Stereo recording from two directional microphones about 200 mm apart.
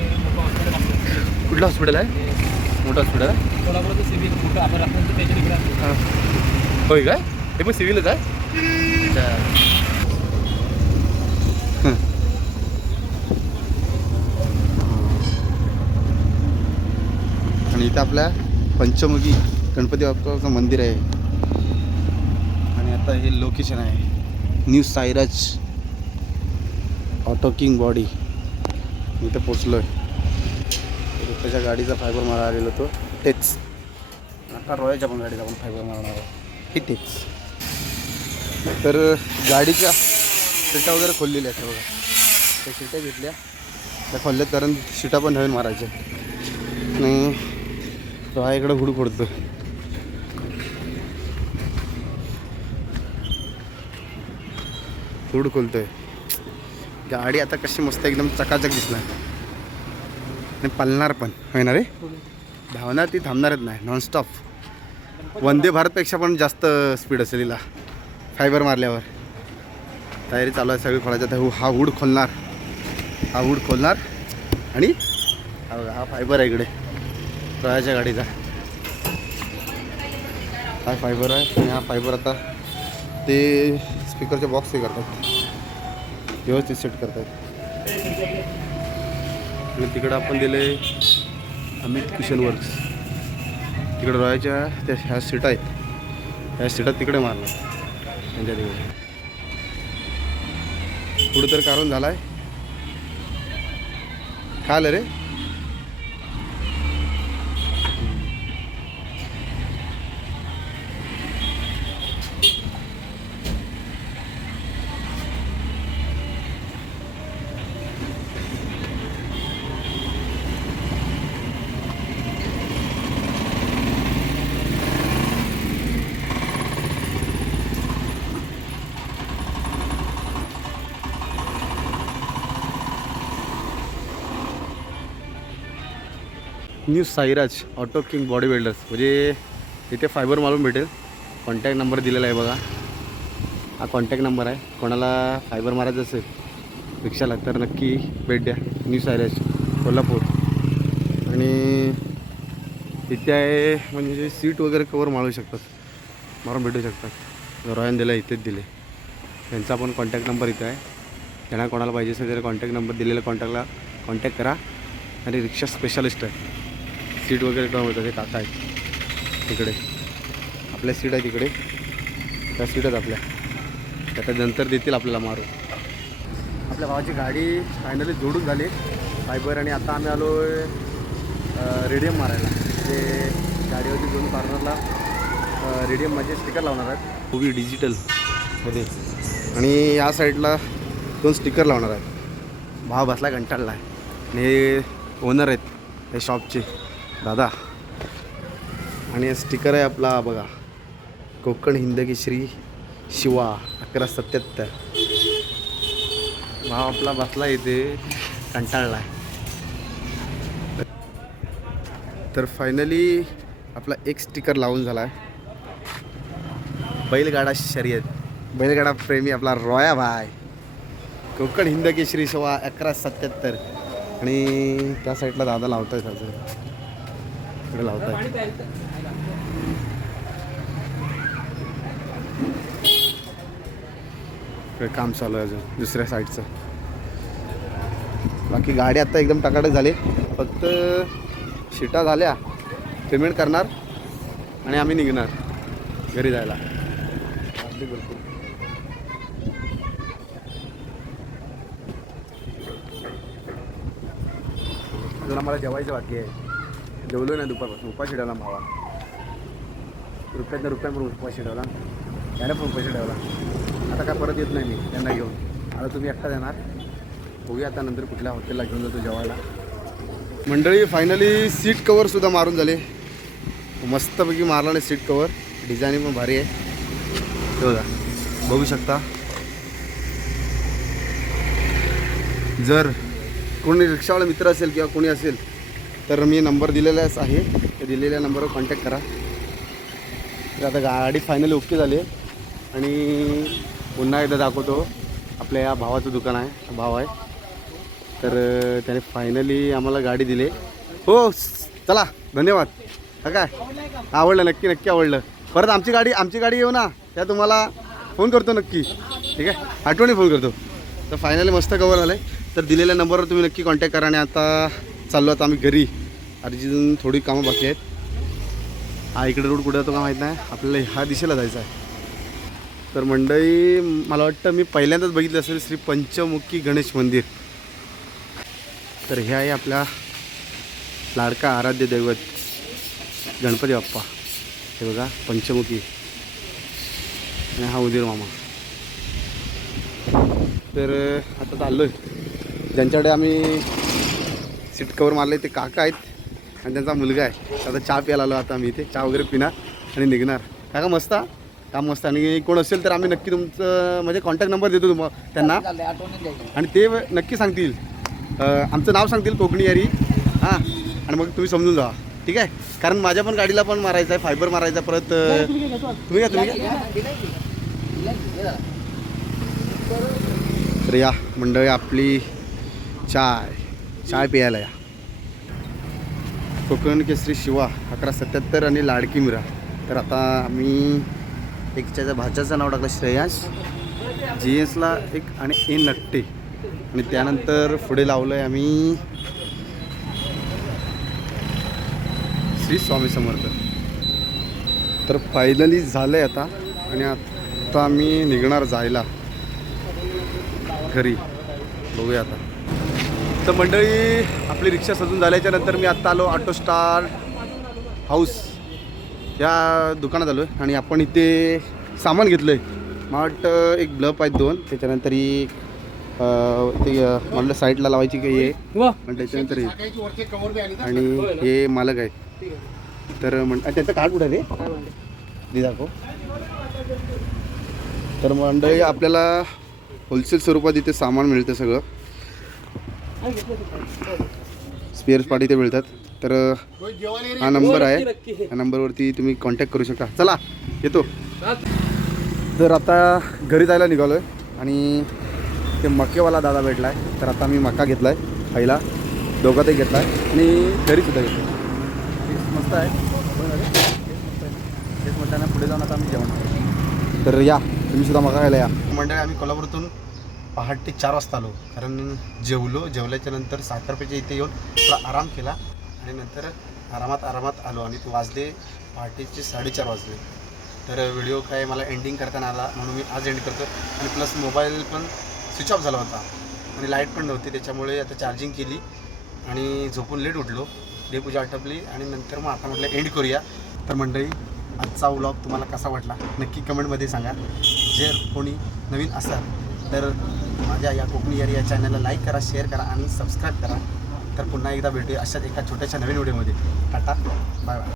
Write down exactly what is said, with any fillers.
कुठलं हॉस्पिटल आहे? मोठं हॉस्पिटल आहे कोल्हापूरचं सिव्हिल मोठं आपण आपण पेशंट इकडे हां होय काय हे पण सिव्हिलच आहे. आणि इथं आपल्या पंचमुखी गणपती बाप्पाचं मंदिर आहे. आणि आता हे लोकेशन आहे new Sairaj auto king body. इथं पोचलो आहे. त्याच्या गाडीचा फायबर मारा आलेलो तो तेच. आता रॉयलच्या पण गाडीचा पण फायबर मारणार आहे हे तेच. तर गाडीच्या सीटा वगैरे खोललेल्या आहेत बघा. त्या सीटा घेतल्या त्या खोलल्यात कारण सीटा पण नवीन मारायच्या. आणि तो हा इकडं हुडू फोडतो. हुडू खोलतोय. गाडी आता कशी मस्त एकदम चकाचक दिसणार आणि पळणार पण होणार रे. धावणार ती थांबणारच नाही नॉनस्टॉप. वंदे भारतपेक्षा पण जास्त स्पीड असेल तिला फायबर मारल्यावर. तयारी चालू आहे सगळी खोलायचं. तर हा हुड खोलणार हा हुड खोलणार आणि हा बघा हा फायबर आहे इकडे रॉयाच्या गाडीचा. हा फायबर आहे आणि हा फायबर आता ते स्पीकरचे बॉक्स हे करतात व्यवस्थित सेट करतात. आणि तिकडं आपण दिले अमित किशन वर्क्स. तिकडं रॉयाच्या त्या ह्या सीटा आहेत ह्या सीटात तिकडे मारणार त्यांच्या तिकडे. पुढे तर काढून झाला आहे. काय आलं रे new Sairaj auto king body builders. म्हणजे इथे फायबर मारून भेटेल. कॉन्टॅक्ट नंबर दिलेला आहे बघा. हा कॉन्टॅक्ट नंबर आहे. कोणाला फायबर मारायचं असेल रिक्षाला तर नक्की भेट द्या. न्यू साईराज कोल्हापूर. आणि इथे आहे म्हणजे सीट वगैरे कवर मारू शकतात मारून भेटू शकतात. रॉयन दिला इथेच दिले. त्यांचा पण कॉन्टॅक्ट नंबर इथे आहे. त्यांना कोणाला पाहिजे असेल तर कॉन्टॅक्ट नंबर दिलेला कॉन्टॅक्टला कॉन्टॅक्ट करा. आणि रिक्षा स्पेशालिस्ट आहे. सीट वगैरे करून होतं ते काका आहेत तिकडे. आपल्या सीट आहे तिकडे त्या सीट आहेत आपल्या त्याच्या नंतर देतील आपल्याला मारू. आपल्या भावाची गाडी फायनली जोडून झाली फायबर. आणि आता आम्ही आलो रेडियम मारायला. ते गाडीवरती दोन कॉर्नरला रेडियम माझे स्टिकर लावणार आहेत मूवी डिजिटलमध्ये. आणि या साईडला दोन स्टिकर लावणार आहेत. भाव बसला कंटाळला आहे. आणि हे ओनर आहेत हे शॉपचे दादा. आणि स्टिकर आहे आपला बघा कोकण हिंदकेसरी शिवा अकरा सत्याहत्तर. भाव आपला बसला इथे कंटाळला आहे. तर फायनली आपला एक स्टिकर लावून झाला आहे. बैलगाडा शर्यत बैलगाडा प्रेमी आपला रॉया भाई कोकण हिंदकेसरी शिवा अकरा सत्याहत्तर. आणि त्या साईडला दादा लावत आहेत अजून इकडे लावत आहेत. काम चालू आहे अजून दुसऱ्या साईडचं. बाकी गाडी आता एकदम टकाटक झाली. फक्त शिटा झाल्या पेमेंट करणार आणि आम्ही निघणार घरी जायला. बिलकुल अजून आम्हाला जेवायचं बाकी आहे. जेवलो नाही दुपारपासून. उपाशी ठेवला भावा. रुपयात रुपया पण उपाशी ठेवला. त्याला पण उपाशी ठेवला. आता काय परत येत नाही मी त्यांना घेऊन. आता तुम्ही एकटा देणार. बघूया आता नंतर कुठल्या हॉटेलला घेऊन जातो जेवायला. मंडळी फायनली सीट कवरसुद्धा मारून झाले. मस्तपैकी मारला नाही सीट कवर. डिझाईन पण भारी आहे. बघा बघू शकता. जर कोणी रिक्षावाला मित्र असेल किंवा कोणी असेल तर मी नंबर दिलेलाच आहे. त्या दिलेल्या नंबरवर कॉन्टॅक्ट करा. तर आता गाडी फायनली ओके झाली आणि पुन्हा एकदा दाखवतो. आपल्या या भावाचं दुकान आहे. भाव आहे तर त्याने फायनली आम्हाला गाडी दिली. हो चला धन्यवाद. हा काय आवडलं नक्की नक्की आवडलं. परत आमची गाडी आमची गाडी येऊ ना त्या तुम्हाला फोन करतो नक्की. ठीक आहे आठवणी फोन करतो. तर फायनली मस्त कवर झालं आहे. तर दिलेल्या नंबरवर तुम्ही नक्की कॉन्टॅक्ट करा. आणि आता चाललो आता आम्ही घरी. अजून थोडी कामं बाकी आहेत. हा इकडे रोड कुठे जातो का माहीत नाही. आपल्याला ह्या दिशेला जायचं आहे. तर मंडळी मला वाटतं मी पहिल्यांदाच बघितलं असेल श्री पंचमुखी गणेश मंदिर. तर हे आहे आपल्या लाडका आराध्य दैवत गणपती बाप्पा. हे बघा पंचमुखी आणि हा उदीर मामा. तर आता चाललो आहे. ज्यांच्याकडे आम्ही सीट कवर मारले ते काका आहेत आणि त्यांचा मुलगा आहे. आता चहा प्यायला आलो. आता आम्ही इथे चहा वगैरे पिणार आणि निघणार. काका मस्त काम मस्त. आणि कोण असेल तर आम्ही नक्की तुमचं म्हणजे कॉन्टॅक्ट नंबर देतो तुम्हाला त्यांना. आणि ते नक्की सांगतील आमचं नाव सांगतील कोकणी यारी. हां आणि मग तुम्ही समजून जा. ठीक आहे. कारण माझ्या पण गाडीला पण मारायचं आहे फायबर मारायचा. परत तुम्ही का तुम्ही तर या मंडळी आपली चाय चाय प्यायला या. कोकण केसरी शिवा अकरा सत्याहत्तर आणि लाडकी मिरा. तर आता आम्ही एक त्याच्या भाच्याचं नाव टाकलं श्रेयांश. जी एसला एक आणि ए नकटे. आणि त्यानंतर पुढे लावलं आहे आम्ही श्री स्वामी समर्थ. तर फायनली झालं आहे आता. आणि आता आम्ही निघणार जायला घरी. बघूया आता. तर मंडळी आपली रिक्षा सजून झाल्याच्यानंतर मी आत्ता आलो ऑटो स्टार हाऊस या दुकानात आलो आहे. आणि आपण इथे सामान घेतलं आहे. मला वाटतं एक ब्लफ आहेत दोन. त्याच्यानंतर ही ते म्हटलं साईडला लावायची काही आहे. आणि त्याच्यानंतर आणि हे मालक आहेत. तर म्हण त्याचं कार्ड कुठं रे दे दाखव. तर मंडळी आपल्याला होलसेल स्वरूपात इथे सामान मिळतं सगळं. स्पेअर्स पार्ट इथे मिळतात. तर हा नंबर आहे. या नंबरवरती तुम्ही कॉन्टॅक्ट करू शकता. चला येतो. तर आता घरी जायला निघालो आहे. आणि ते मकेवाला दादा भेटला आहे. तर आता मी मका घेतला आहे पहिला. दोघातही घेतला आहे आणि घरीसुद्धा घेतला. टेस्ट मस्त आहे. टेस्ट मस्त आहे ना. पुढे जाऊन आता आम्ही जेवण. तर या तुम्ही सुद्धा मका खायला या. मंडळी आम्ही कोल्हापूरतून पहाटे चार वाजता आलो. कारण जेवलो. जेवल्याच्यानंतर साखरपेच्या इथे येऊन थोडा आराम केला. आणि नंतर आरामात आरामात आलो. आणि तो वाजले पहाटेचे साडेचार वाजले. तर व्हिडिओ काय मला एंडिंग करताना आला म्हणून मी आज एंड करतो. आणि प्लस मोबाईल पण स्विच ऑफ झाला होता आणि लाईट पण नव्हती. त्याच्यामुळे आता चार्जिंग केली आणि झोपून लेट उठलो. देवपूजा आटपली आणि नंतर मग आता म्हटलं एंड करूया. तर मंडळी आजचा व्लॉग तुम्हाला कसा वाटला नक्की कमेंटमध्ये सांगा. जर कोणी नवीन असाल तर माझ्या या कोकणी यारी या चॅनलला लाईक करा, शेअर करा आणि सबस्क्राईब करा. तर पुन्हा एकदा भेटूया अशाच एका छोट्याशा नवीन व्हिडिओमध्ये. Tata bye bye.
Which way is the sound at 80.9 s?
Centre (ahead or behind).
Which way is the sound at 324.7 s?
Centre (ahead or behind).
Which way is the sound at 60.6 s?
Centre (ahead or behind).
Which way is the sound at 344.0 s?
40° left (ahead or behind).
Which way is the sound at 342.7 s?
25° left (ahead or behind).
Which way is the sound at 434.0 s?
5° left (ahead or behind).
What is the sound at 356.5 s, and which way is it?
Speech, 5° left (ahead or behind).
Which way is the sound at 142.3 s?
Centre (ahead or behind).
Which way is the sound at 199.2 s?
5° right (ahead or behind).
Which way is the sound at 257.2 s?
10° left (ahead or behind).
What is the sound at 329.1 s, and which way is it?
Speech, 10° right (ahead or behind).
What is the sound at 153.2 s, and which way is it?
Speech, 5° left (ahead or behind).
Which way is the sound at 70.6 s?
5° left (ahead or behind).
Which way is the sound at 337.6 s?
5° right (ahead or behind).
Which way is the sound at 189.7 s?
10° left (ahead or behind).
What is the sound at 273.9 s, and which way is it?
Speech, 5° right (ahead or behind).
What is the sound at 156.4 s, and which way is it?
Speech, 10° right (ahead or behind).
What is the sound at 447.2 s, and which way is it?
Speech, 10° left (ahead or behind).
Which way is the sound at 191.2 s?
20° left (ahead or behind).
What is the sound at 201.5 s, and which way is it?
Speech, 10° right (ahead or behind).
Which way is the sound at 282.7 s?
5° left (ahead or behind).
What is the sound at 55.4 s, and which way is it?
Speech, 5° right (ahead or behind).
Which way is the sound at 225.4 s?
5° left (ahead or behind).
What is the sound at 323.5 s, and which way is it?
Speech, 15° left (ahead or behind).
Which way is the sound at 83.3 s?
25° left (ahead or behind).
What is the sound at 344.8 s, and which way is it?
Speech, 5° left (ahead or behind).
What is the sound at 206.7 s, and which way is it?
Speech, 10° right (ahead or behind).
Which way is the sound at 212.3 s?
5° right (ahead or behind).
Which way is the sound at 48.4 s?
15° left (ahead or behind).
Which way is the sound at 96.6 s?
5° left (ahead or behind).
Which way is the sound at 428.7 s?
5° right (ahead or behind).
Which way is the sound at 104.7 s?
Centre (ahead or behind).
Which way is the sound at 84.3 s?
15° left (ahead or behind).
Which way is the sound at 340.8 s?
Centre (ahead or behind).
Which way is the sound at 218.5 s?
25° left (ahead or behind).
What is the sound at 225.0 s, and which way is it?
Speech, 25° left (ahead or behind).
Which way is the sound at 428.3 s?
25° right (ahead or behind).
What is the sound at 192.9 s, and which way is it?
Speech, 5° left (ahead or behind).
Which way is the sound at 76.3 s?
5° left (ahead or behind).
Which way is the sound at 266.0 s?
10° left (ahead or behind).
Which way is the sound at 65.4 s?
Centre (ahead or behind).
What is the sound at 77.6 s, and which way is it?
Speech, centre (ahead or behind).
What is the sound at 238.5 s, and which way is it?
Speech, 15° left (ahead or behind).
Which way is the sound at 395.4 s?
Centre (ahead or behind).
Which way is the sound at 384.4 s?
5° left (ahead or behind).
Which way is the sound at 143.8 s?
5° right (ahead or behind).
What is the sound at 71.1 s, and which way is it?
Speech, 15° left (ahead or behind).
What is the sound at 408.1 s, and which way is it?
A man's voice, centre (ahead or behind).